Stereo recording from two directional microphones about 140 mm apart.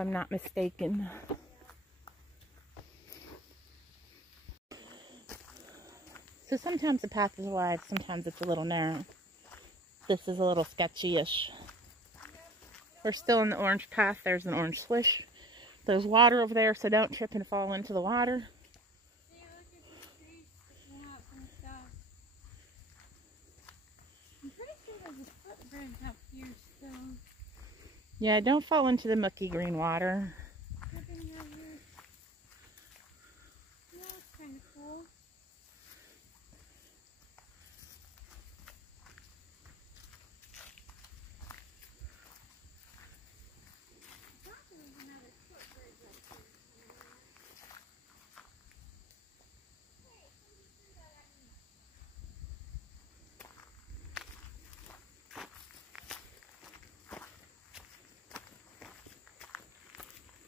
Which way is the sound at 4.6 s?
30° right (ahead or behind).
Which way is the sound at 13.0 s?
25° right (ahead or behind).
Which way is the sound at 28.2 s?
30° right (ahead or behind).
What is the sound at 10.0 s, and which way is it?
Speech, 35° right (ahead or behind).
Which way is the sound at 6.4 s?
25° right (ahead or behind).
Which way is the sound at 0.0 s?
10° left (ahead or behind).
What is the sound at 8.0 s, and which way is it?
Speech, 35° right (ahead or behind).